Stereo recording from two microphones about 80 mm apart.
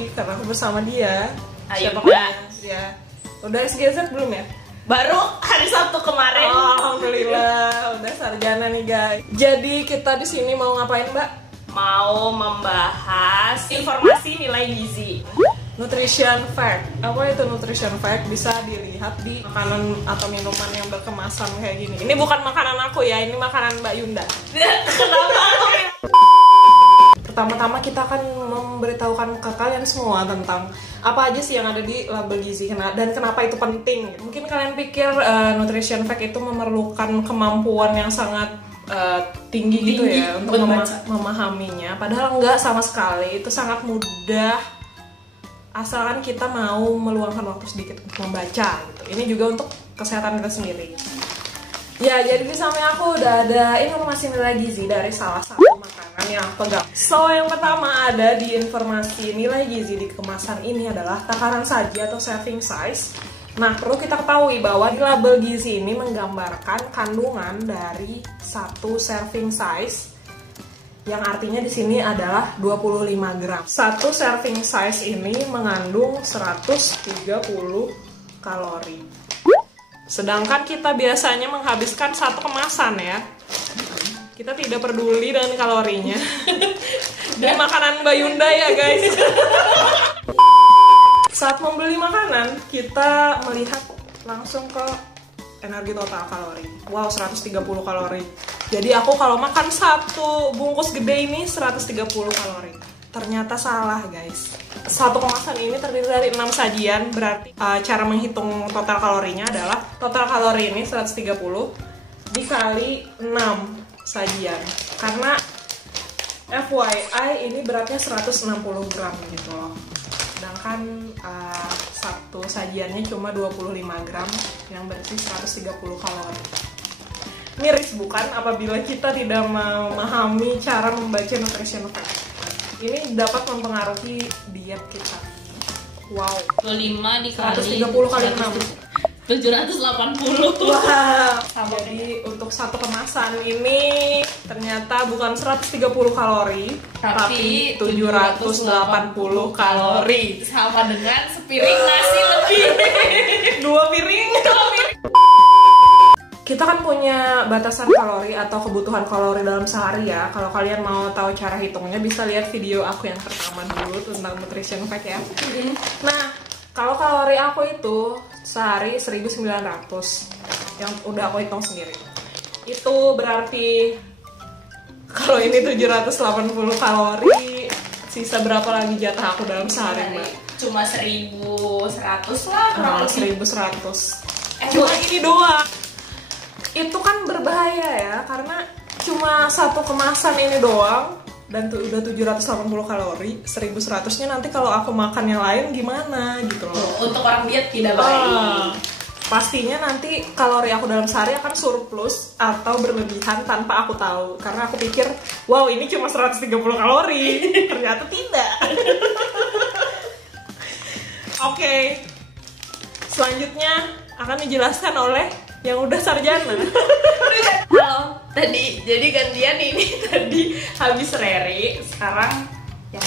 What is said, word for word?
Karena aku bersama dia. Ayo siapa ya? Udah S G Z belum ya? Baru hari Sabtu kemarin. Oh, alhamdulillah, udah sarjana nih guys. Jadi kita di sini mau ngapain, Mbak? Mau membahas informasi nilai gizi. Nutrition fact. Apa itu nutrition fact? Bisa dilihat di makanan atau minuman yang berkemasan kayak gini. Ini bukan makanan aku ya, ini makanan Mbak Yunda. Kenapa? Pertama-tama kita akan memberitahukan ke kalian semua tentang apa aja sih yang ada di label gizi dan kenapa itu penting. Mungkin kalian pikir uh, nutrition fact itu memerlukan kemampuan yang sangat uh, tinggi, tinggi gitu ya untuk mem memahaminya. Padahal enggak sama sekali, itu sangat mudah asalkan kita mau meluangkan waktu sedikit untuk membaca gitu. Ini juga untuk kesehatan kita sendiri. Ya, jadi di samping aku udah ada informasi nilai gizi dari salah satu makanan yang aku pegang. So, yang pertama ada di informasi nilai gizi di kemasan ini adalah takaran saji atau serving size. Nah, perlu kita ketahui bahwa di label gizi ini menggambarkan kandungan dari satu serving size, yang artinya di sini adalah dua puluh lima gram. Satu serving size ini mengandung seratus tiga puluh kalori. Sedangkan kita biasanya menghabiskan satu kemasan ya. Kita tidak peduli dengan kalorinya. Ini makanan Mbak Yunda ya guys. Saat membeli makanan, kita melihat langsung ke energi total kalori. Wow, seratus tiga puluh kalori. Jadi aku kalau makan satu bungkus gede ini seratus tiga puluh kalori. Ternyata salah guys. Satu kemasan ini terdiri dari enam sajian, berarti uh, cara menghitung total kalorinya adalah total kalori ini seratus tiga puluh dikali enam sajian. Karena F Y I ini beratnya seratus enam puluh gram gitu loh. Sedangkan uh, satu sajiannya cuma dua puluh lima gram yang berarti seratus tiga puluh kalori. Miris bukan apabila kita tidak memahami cara membaca nutrition fact. Ini dapat mempengaruhi diet kita. Wow. dua puluh lima dikali seratus tiga puluh kali enam. tujuh ratus delapan puluh. Wow. Jadi untuk satu kemasan ini ternyata bukan seratus tiga puluh kalori, tapi, tapi tujuh ratus delapan puluh kalori. Sama dengan sepiring nasi lebih. Dua piring. Dua piring. Kita kan punya batasan kalori atau kebutuhan kalori dalam sehari ya. Kalau kalian mau tahu cara hitungnya bisa lihat video aku yang pertama dulu tentang nutrition fact ya. Mm-hmm. Nah, kalau kalori aku itu sehari seribu sembilan ratus yang udah aku hitung sendiri. Itu berarti kalau ini tujuh ratus delapan puluh kalori, sisa berapa lagi jatah aku dalam sehari, Mbak? Cuma seribu seratus lah, kurang lebih. seribu seratus. Eh, cuma ini doang. Itu kan berbahaya ya, karena cuma satu kemasan ini doang dan tuh udah tujuh ratus delapan puluh kalori, seribu seratusnya nanti kalau aku makan yang lain gimana gitu loh. Untuk orang diet tidak baik. Ah, pastinya nanti kalori aku dalam sehari akan surplus atau berlebihan tanpa aku tahu. Karena aku pikir, wow ini cuma seratus tiga puluh kalori, ternyata tidak. Oke, okay. Selanjutnya akan dijelaskan oleh yang udah sarjana. Halo, tadi jadi gantian ini tadi habis Reri, sekarang yang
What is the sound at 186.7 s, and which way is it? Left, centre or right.
A woman's voice, right.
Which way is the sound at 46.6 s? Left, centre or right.
Centre.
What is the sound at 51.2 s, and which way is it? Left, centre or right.
Speech, right.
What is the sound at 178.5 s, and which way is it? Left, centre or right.
Speech, centre.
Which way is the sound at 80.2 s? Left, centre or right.
Centre.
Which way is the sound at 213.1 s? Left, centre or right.
Centre.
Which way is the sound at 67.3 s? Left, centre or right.
Right.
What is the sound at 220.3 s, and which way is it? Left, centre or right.
A woman's voice, centre.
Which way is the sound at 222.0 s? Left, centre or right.
Right.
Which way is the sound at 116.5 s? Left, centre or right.
Right.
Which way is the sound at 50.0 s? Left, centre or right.
Centre.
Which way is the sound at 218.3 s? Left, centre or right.
Centre.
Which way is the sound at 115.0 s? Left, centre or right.
Right.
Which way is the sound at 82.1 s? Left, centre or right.
Centre.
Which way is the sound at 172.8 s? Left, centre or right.
Right.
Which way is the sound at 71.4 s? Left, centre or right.
Right.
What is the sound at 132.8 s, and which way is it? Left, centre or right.
A woman's voice, right.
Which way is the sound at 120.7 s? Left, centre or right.
Centre.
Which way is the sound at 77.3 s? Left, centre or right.
Right.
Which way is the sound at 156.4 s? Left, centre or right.
Right.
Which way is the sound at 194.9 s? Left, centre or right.
Right.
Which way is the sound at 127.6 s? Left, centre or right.
Right.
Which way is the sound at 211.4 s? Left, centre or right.
Centre.